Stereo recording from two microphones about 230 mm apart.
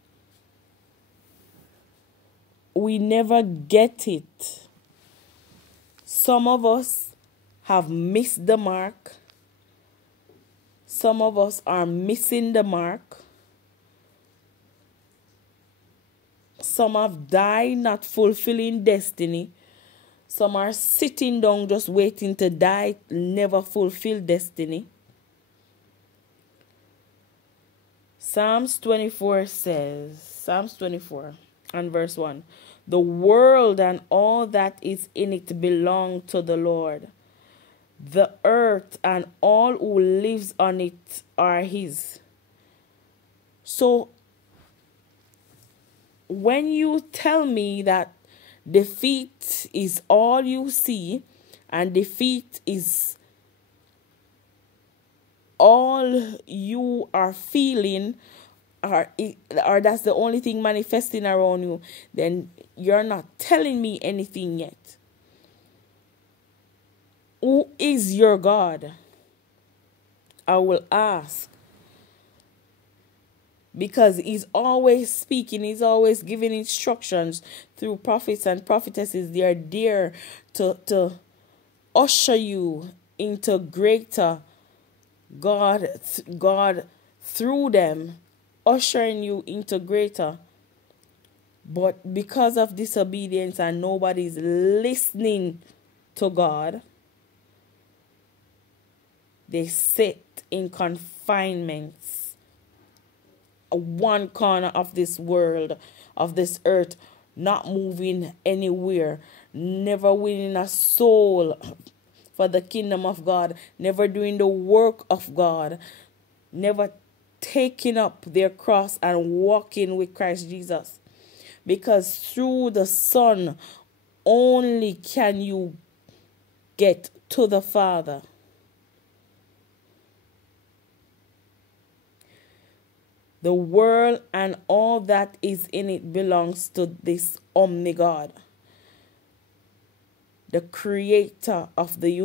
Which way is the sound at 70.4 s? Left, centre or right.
Left.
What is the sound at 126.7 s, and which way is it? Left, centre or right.
Speech, left.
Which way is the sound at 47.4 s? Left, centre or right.
Left.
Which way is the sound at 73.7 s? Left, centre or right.
Left.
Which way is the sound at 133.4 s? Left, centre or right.
Left.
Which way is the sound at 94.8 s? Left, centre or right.
Left.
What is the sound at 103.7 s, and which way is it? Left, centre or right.
Speech, left.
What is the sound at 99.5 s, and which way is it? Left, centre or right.
Speech, left.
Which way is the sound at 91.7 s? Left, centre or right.
Left.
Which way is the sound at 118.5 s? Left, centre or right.
Left.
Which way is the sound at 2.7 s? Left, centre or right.
Left.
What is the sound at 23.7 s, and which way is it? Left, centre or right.
Speech, left.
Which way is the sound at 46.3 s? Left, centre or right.
Left.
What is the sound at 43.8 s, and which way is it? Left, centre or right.
Speech, left.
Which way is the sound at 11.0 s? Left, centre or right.
Left.